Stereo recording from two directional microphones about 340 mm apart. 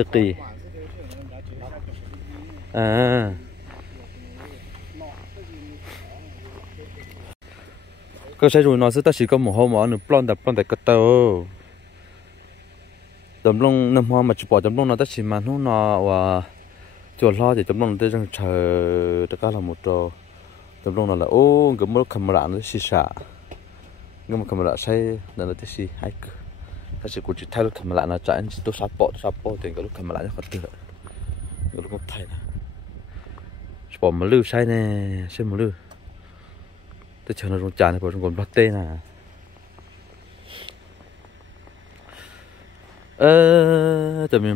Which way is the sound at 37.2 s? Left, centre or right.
Centre.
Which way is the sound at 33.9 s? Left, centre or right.
Centre.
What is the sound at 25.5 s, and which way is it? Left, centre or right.
Speech, centre.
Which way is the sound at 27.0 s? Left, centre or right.
Centre.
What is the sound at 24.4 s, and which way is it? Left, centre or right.
Speech, left.